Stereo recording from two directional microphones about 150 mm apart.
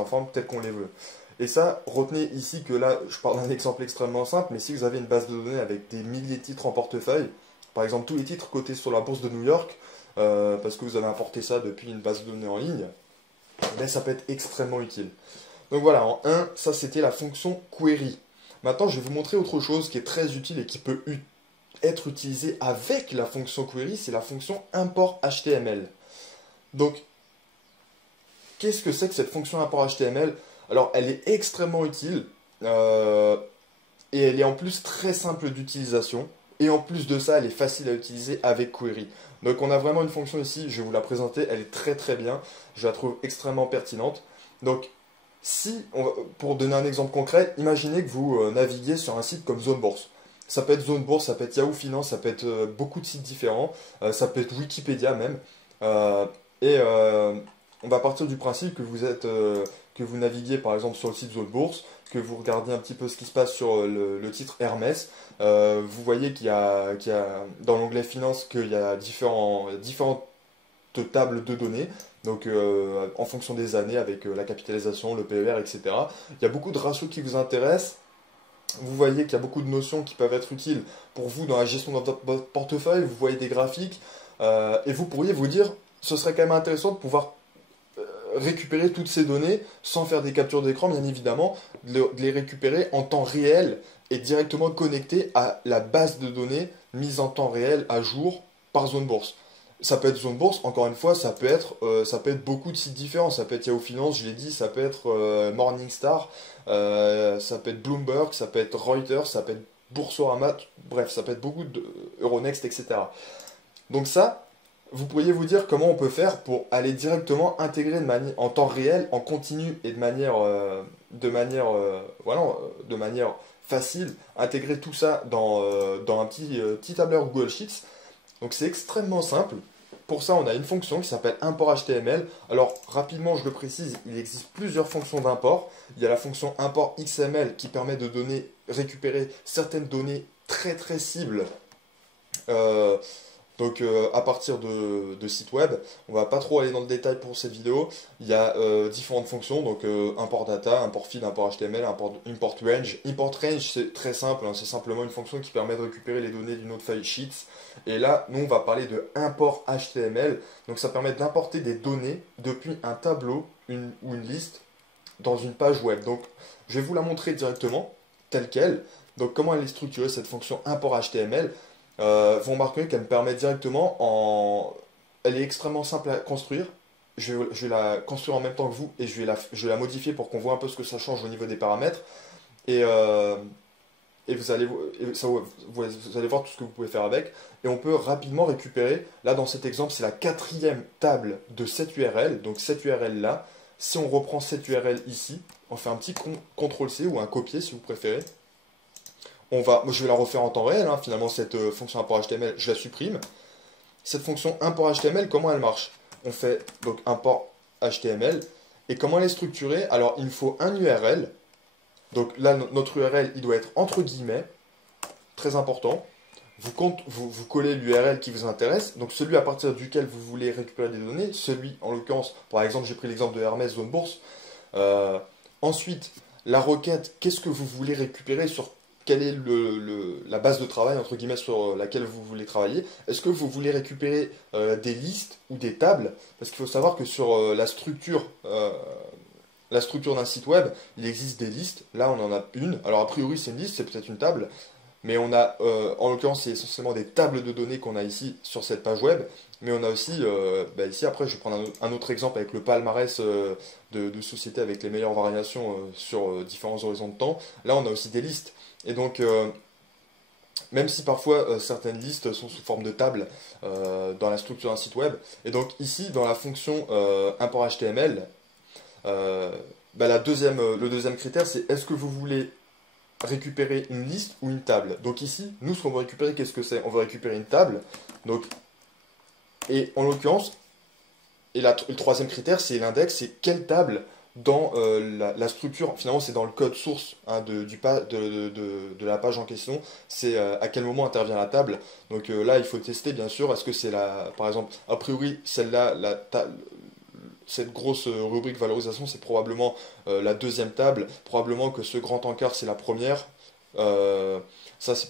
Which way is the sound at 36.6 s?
20° right (ahead or behind).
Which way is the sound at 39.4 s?
25° right (ahead or behind).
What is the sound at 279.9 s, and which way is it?
Speech, 25° right (ahead or behind).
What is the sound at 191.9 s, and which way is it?
Speech, 25° right (ahead or behind).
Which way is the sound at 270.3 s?
20° right (ahead or behind).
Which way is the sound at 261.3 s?
20° right (ahead or behind).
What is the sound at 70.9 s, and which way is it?
Speech, 25° right (ahead or behind).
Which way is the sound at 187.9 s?
25° right (ahead or behind).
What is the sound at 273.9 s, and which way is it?
Speech, 25° right (ahead or behind).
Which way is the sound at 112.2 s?
25° right (ahead or behind).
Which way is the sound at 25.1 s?
20° right (ahead or behind).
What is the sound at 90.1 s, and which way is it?
Speech, 20° right (ahead or behind).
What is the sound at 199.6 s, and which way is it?
Speech, 20° right (ahead or behind).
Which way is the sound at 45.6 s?
25° right (ahead or behind).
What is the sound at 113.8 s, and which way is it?
Speech, 25° right (ahead or behind).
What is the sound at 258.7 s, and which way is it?
Speech, 20° right (ahead or behind).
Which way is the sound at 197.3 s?
20° right (ahead or behind).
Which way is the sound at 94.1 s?
20° right (ahead or behind).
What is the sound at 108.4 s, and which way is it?
Speech, 35° right (ahead or behind).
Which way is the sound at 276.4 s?
15° right (ahead or behind).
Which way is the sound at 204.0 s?
25° right (ahead or behind).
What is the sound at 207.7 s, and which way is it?
Speech, 25° right (ahead or behind).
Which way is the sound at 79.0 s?
25° right (ahead or behind).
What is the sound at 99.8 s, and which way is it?
Speech, 20° right (ahead or behind).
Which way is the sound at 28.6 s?
30° right (ahead or behind).